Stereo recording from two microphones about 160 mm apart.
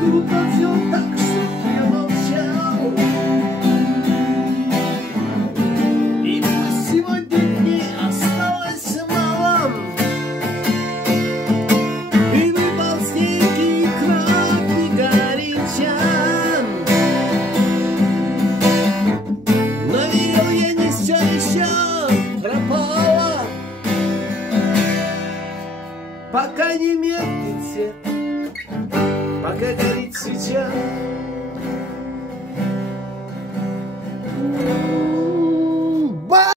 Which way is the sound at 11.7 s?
5° right (ahead or behind).